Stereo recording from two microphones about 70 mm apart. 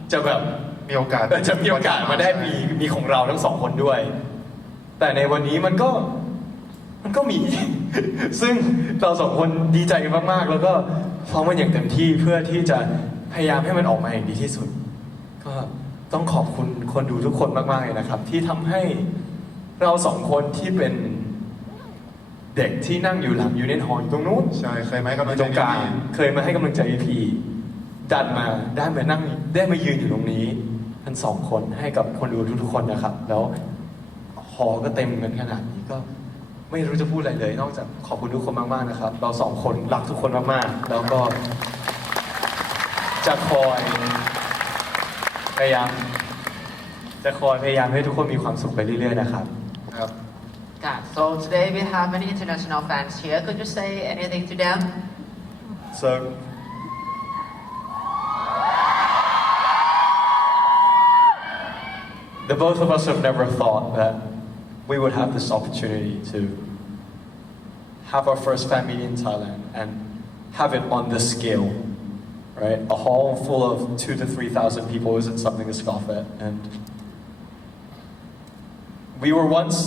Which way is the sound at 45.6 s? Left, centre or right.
Left.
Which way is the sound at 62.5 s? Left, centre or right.
Centre.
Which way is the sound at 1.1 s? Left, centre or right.
Centre.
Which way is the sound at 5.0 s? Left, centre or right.
Centre.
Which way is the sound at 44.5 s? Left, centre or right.
Left.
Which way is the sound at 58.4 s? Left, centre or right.
Centre.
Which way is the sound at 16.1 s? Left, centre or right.
Centre.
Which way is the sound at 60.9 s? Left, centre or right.
Left.